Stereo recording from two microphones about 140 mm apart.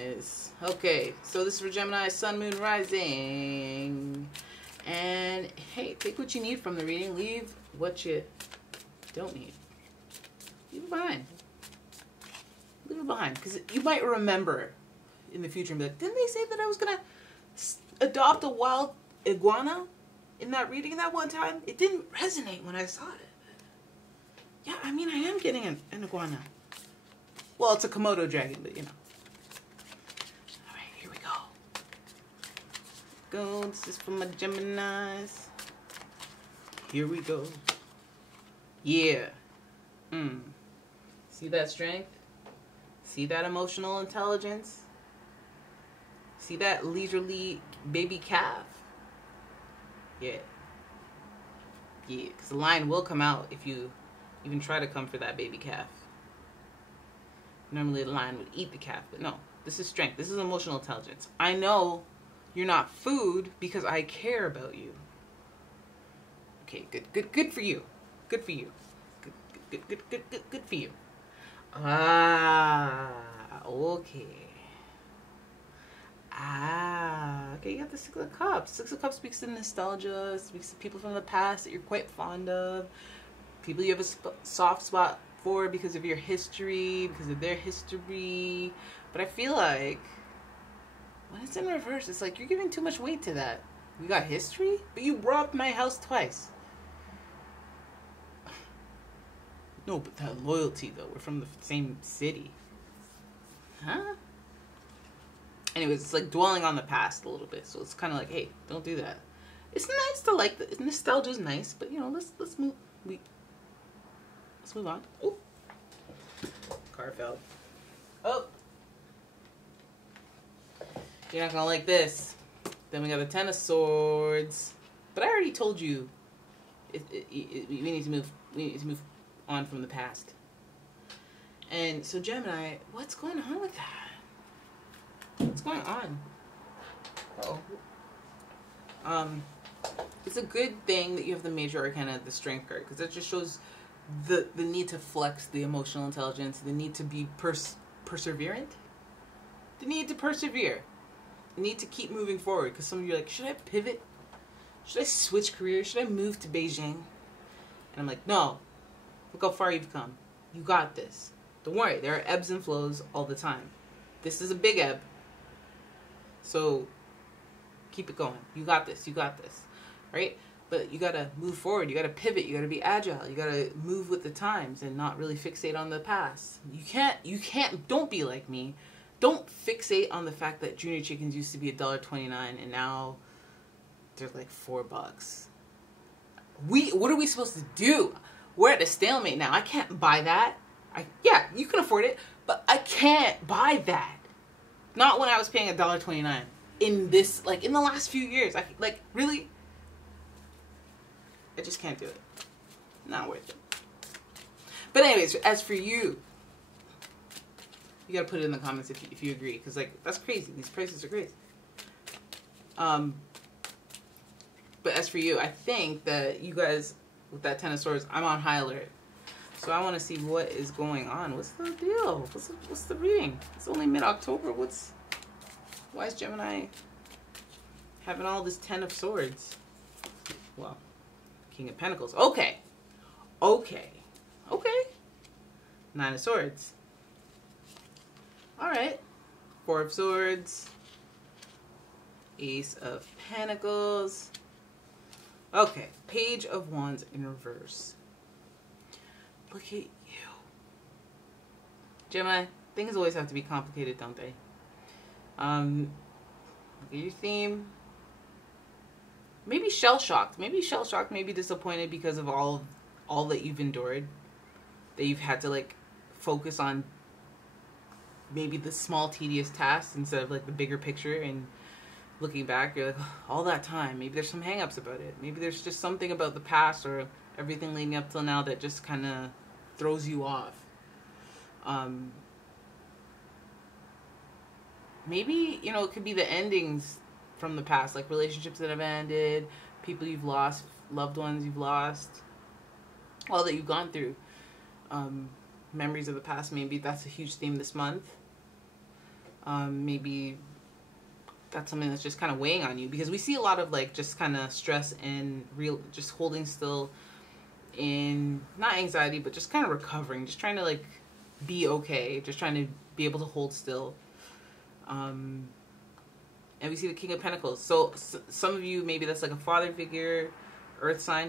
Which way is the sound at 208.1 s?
Centre (ahead or behind).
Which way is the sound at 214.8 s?
5° right (ahead or behind).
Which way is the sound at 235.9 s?
5° right (ahead or behind).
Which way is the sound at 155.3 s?
Centre (ahead or behind).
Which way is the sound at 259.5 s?
10° right (ahead or behind).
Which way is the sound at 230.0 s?
5° right (ahead or behind).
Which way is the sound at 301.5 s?
10° right (ahead or behind).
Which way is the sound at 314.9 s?
10° right (ahead or behind).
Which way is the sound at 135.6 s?
10° right (ahead or behind).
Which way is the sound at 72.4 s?
10° right (ahead or behind).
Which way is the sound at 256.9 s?
10° right (ahead or behind).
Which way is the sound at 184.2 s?
20° right (ahead or behind).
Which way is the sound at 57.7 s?
10° right (ahead or behind).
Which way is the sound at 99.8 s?
5° right (ahead or behind).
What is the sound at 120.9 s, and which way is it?
Speech, 5° right (ahead or behind).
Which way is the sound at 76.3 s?
5° right (ahead or behind).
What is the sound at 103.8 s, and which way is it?
Speech, 5° right (ahead or behind).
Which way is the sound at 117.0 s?
Centre (ahead or behind).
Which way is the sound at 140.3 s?
15° right (ahead or behind).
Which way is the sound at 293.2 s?
5° right (ahead or behind).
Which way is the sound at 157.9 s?
15° right (ahead or behind).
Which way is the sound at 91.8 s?
10° right (ahead or behind).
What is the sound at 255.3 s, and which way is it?
Speech, 15° right (ahead or behind).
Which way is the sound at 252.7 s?
10° right (ahead or behind).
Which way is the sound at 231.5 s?
10° right (ahead or behind).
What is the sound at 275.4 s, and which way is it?
A woman's voice, 10° right (ahead or behind).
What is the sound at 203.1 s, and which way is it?
Shuffling cards, 10° right (ahead or behind).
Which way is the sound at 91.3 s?
5° right (ahead or behind).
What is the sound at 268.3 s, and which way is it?
Speech, 15° right (ahead or behind).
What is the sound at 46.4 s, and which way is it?
Speech, 10° right (ahead or behind).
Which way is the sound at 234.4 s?
10° right (ahead or behind).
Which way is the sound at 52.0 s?
5° right (ahead or behind).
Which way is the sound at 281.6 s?
10° right (ahead or behind).